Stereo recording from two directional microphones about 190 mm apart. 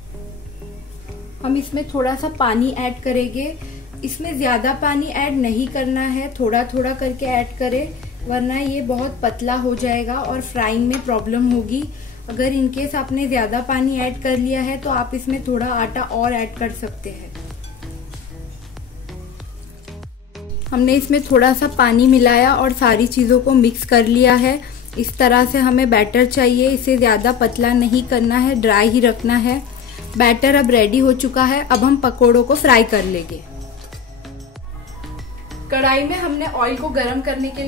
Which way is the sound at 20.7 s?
55° left (ahead or behind).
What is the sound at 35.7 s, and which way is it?
Music, 50° right (ahead or behind).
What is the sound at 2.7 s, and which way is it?
A woman's voice, 40° left (ahead or behind).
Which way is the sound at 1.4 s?
25° left (ahead or behind).